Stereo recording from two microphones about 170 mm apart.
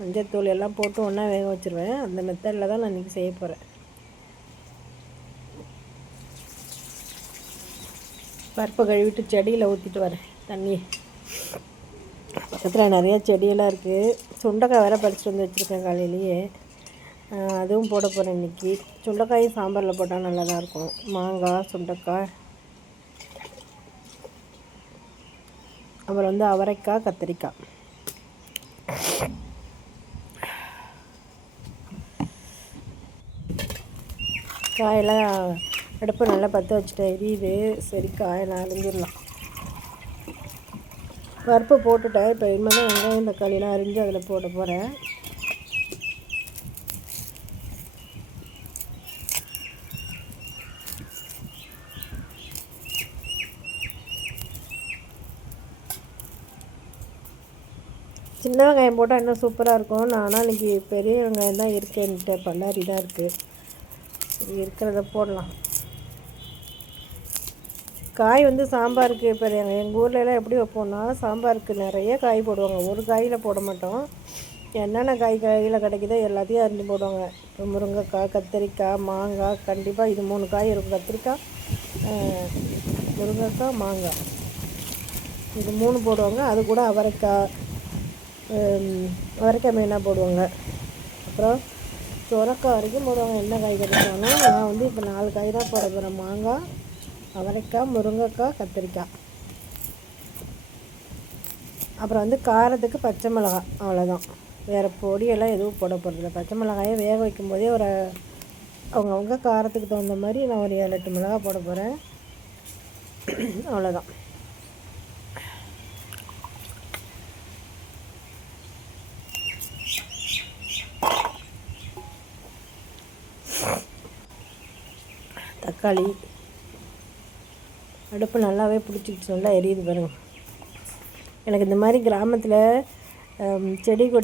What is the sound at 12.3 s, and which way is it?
A woman's voice, 15° right (ahead or behind).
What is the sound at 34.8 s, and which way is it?
Speech, 10° right (ahead or behind).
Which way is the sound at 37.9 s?
20° right (ahead or behind).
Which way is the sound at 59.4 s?
15° right (ahead or behind).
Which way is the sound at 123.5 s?
15° right (ahead or behind).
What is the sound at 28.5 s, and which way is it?
Sneeze, 5° right (ahead or behind).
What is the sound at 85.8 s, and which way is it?
Speech, 15° right (ahead or behind).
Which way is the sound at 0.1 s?
10° right (ahead or behind).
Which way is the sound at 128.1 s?
10° right (ahead or behind).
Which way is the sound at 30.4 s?
10° right (ahead or behind).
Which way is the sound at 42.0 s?
20° right (ahead or behind).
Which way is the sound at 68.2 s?
15° right (ahead or behind).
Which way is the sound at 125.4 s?
15° right (ahead or behind).